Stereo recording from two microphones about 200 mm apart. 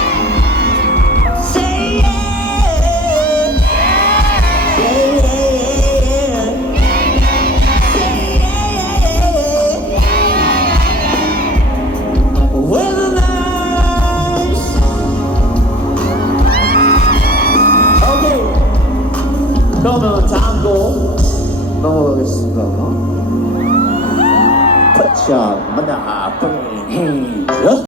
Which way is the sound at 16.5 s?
50° right (ahead or behind).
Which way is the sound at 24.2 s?
35° left (ahead or behind).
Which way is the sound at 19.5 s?
5° left (ahead or behind).